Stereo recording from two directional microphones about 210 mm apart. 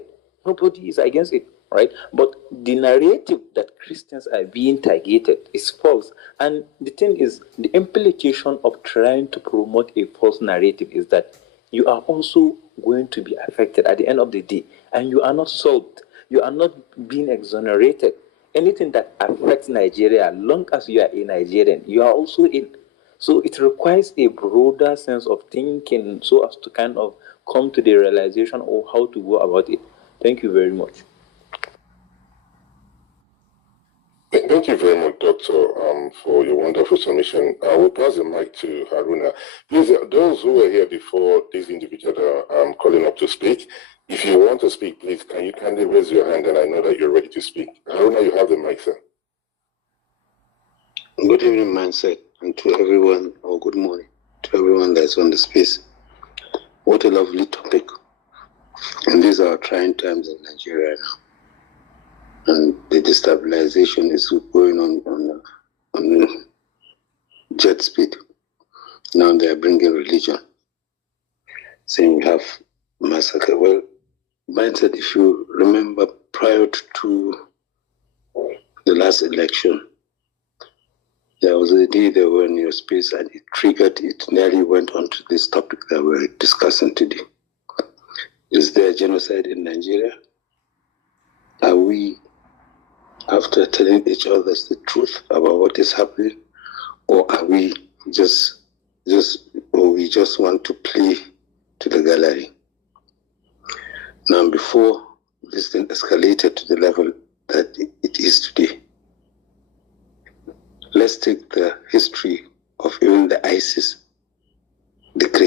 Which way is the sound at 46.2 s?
55° left (ahead or behind).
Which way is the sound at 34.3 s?
55° left (ahead or behind).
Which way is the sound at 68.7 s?
55° left (ahead or behind).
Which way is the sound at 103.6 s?
55° left (ahead or behind).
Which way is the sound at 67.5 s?
55° left (ahead or behind).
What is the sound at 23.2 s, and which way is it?
Speech, 55° left (ahead or behind).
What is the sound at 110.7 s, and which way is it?
A man's voice, 55° left (ahead or behind).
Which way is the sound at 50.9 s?
55° left (ahead or behind).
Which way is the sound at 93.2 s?
55° left (ahead or behind).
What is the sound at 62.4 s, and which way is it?
Speech, 55° left (ahead or behind).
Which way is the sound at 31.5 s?
55° left (ahead or behind).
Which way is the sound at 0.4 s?
55° left (ahead or behind).